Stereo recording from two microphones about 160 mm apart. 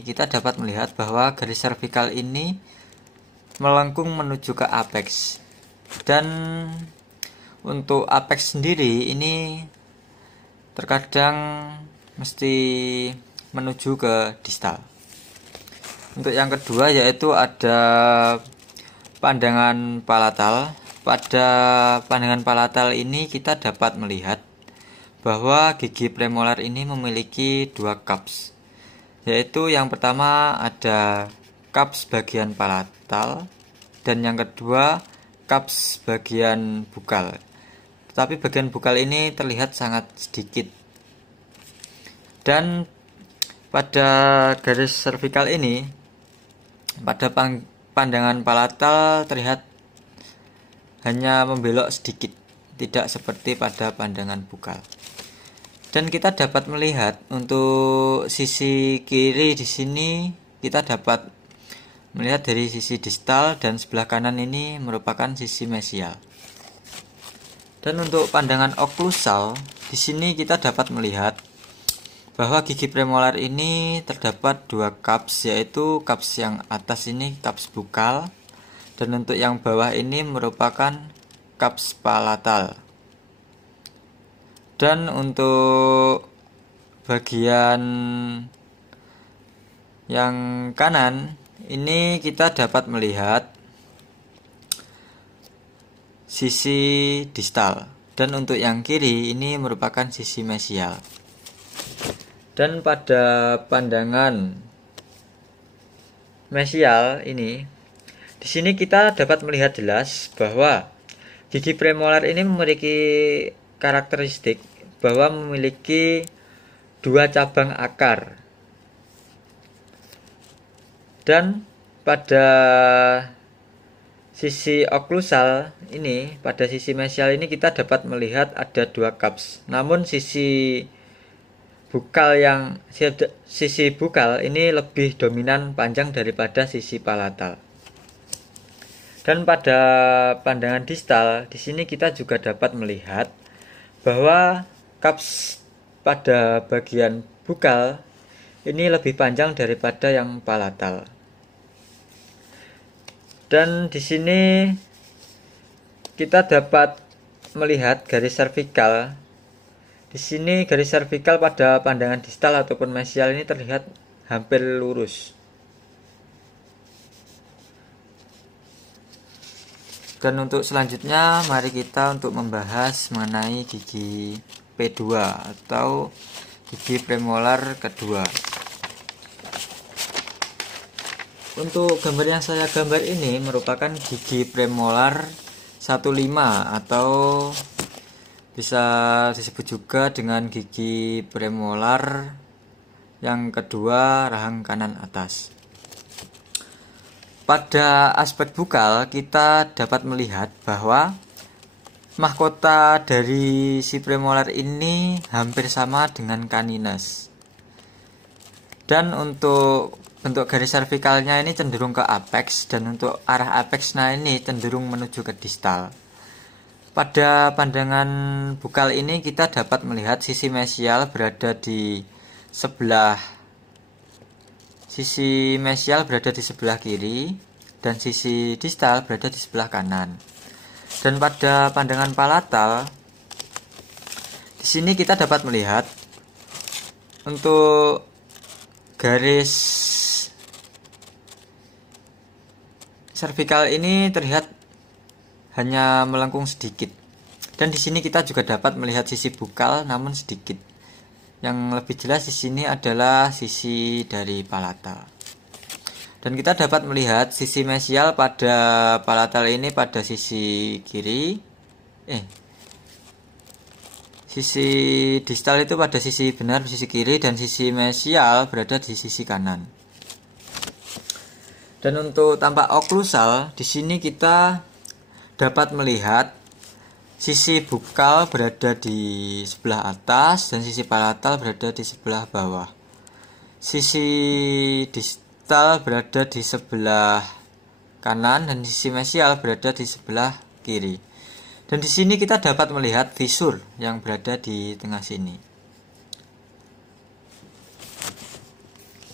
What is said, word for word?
kita dapat melihat bahwa garis servikal ini melengkung menuju ke apex, dan untuk apex sendiri ini terkadang mesti menuju ke distal. Untuk yang kedua yaitu ada pandangan palatal. Pada pandangan palatal ini kita dapat melihat bahwa gigi premolar ini memiliki dua cups, yaitu yang pertama ada cups bagian palatal dan yang kedua cups bagian bukal. Tetapi bagian bukal ini terlihat sangat sedikit. Dan pada garis servikal ini, pada pandangan palatal terlihat hanya membelok sedikit, tidak seperti pada pandangan bukal. Dan kita dapat melihat untuk sisi kiri di sini, kita dapat melihat dari sisi distal, dan sebelah kanan ini merupakan sisi mesial. Dan untuk pandangan oklusal, di sini kita dapat melihat bahwa gigi premolar ini terdapat dua cups, yaitu cups yang atas ini cups bukal, dan untuk yang bawah ini merupakan cups palatal. Dan untuk bagian yang kanan ini kita dapat melihat sisi distal, dan untuk yang kiri ini merupakan sisi mesial. Dan pada pandangan mesial ini, di sini kita dapat melihat jelas bahwa gigi premolar ini memiliki karakteristik bahwa memiliki dua cabang akar. Dan pada sisi oklusal ini, pada sisi mesial ini kita dapat melihat ada dua cups. Namun sisi bukal yang sisi bukal ini lebih dominan panjang daripada sisi palatal. Dan pada pandangan distal, di sini kita juga dapat melihat bahwa cups pada bagian bukal ini lebih panjang daripada yang palatal. Dan di sini kita dapat melihat garis servikal. Di sini garis servikal pada pandangan distal ataupun mesial ini terlihat hampir lurus. Dan untuk selanjutnya, mari kita untuk membahas mengenai gigi P dua atau gigi premolar kedua. Untuk gambar yang saya gambar ini merupakan gigi premolar satu koma lima atau bisa disebut juga dengan gigi premolar yang kedua rahang kanan atas. Pada aspek bukal kita dapat melihat bahwa mahkota dari si premolar ini hampir sama dengan canines. Dan untuk bentuk garis servikalnya ini cenderung ke apex, dan untuk arah apexnya ini cenderung menuju ke distal. Pada pandangan bukal ini kita dapat melihat sisi mesial berada di sebelah Sisi mesial berada di sebelah kiri dan sisi distal berada di sebelah kanan. Dan pada pandangan palatal, di sini kita dapat melihat untuk garis servikal ini terlihat hanya melengkung sedikit. Dan di sini kita juga dapat melihat sisi bukal namun sedikit. Yang lebih jelas di sini adalah sisi dari palatal. Dan kita dapat melihat sisi mesial pada palatal ini pada sisi kiri. Eh, sisi distal itu pada sisi benar sisi kiri, dan sisi mesial berada di sisi kanan. Dan untuk tampak oklusal, di sini kita dapat melihat sisi bukal berada di sebelah atas dan sisi palatal berada di sebelah bawah. Sisi distal berada di sebelah kanan dan sisi mesial berada di sebelah kiri. Dan di sini kita dapat melihat fisur yang berada di tengah sini.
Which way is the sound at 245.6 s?
20° right (ahead or behind).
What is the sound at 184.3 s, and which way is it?
Speech, 25° right (ahead or behind).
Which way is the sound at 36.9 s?
20° right (ahead or behind).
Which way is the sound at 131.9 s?
10° right (ahead or behind).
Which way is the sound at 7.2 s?
20° right (ahead or behind).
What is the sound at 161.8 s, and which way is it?
Speech, 15° right (ahead or behind).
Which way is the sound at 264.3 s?
15° right (ahead or behind).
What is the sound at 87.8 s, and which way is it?
Speech, 30° right (ahead or behind).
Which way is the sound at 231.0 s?
20° right (ahead or behind).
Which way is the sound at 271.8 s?
25° right (ahead or behind).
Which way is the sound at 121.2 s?
5° right (ahead or behind).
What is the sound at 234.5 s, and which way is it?
Speech, 15° right (ahead or behind).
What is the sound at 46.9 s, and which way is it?
Mantra, 20° right (ahead or behind).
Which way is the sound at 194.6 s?
20° right (ahead or behind).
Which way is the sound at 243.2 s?
20° right (ahead or behind).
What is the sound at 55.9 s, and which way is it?
Mantra, 20° right (ahead or behind).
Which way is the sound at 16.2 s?
20° right (ahead or behind).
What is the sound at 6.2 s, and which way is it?
Speech, 30° right (ahead or behind).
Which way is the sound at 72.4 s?
20° right (ahead or behind).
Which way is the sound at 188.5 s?
20° right (ahead or behind).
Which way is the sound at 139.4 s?
5° right (ahead or behind).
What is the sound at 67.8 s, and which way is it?
Mantra, 20° right (ahead or behind).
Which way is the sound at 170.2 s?
20° right (ahead or behind).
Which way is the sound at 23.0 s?
20° right (ahead or behind).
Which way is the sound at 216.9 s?
20° right (ahead or behind).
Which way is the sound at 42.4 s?
20° right (ahead or behind).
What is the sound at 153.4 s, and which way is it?
Speech, 10° right (ahead or behind).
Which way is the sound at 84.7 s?
20° right (ahead or behind).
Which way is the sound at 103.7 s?
30° right (ahead or behind).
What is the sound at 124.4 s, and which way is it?
Speech, 10° right (ahead or behind).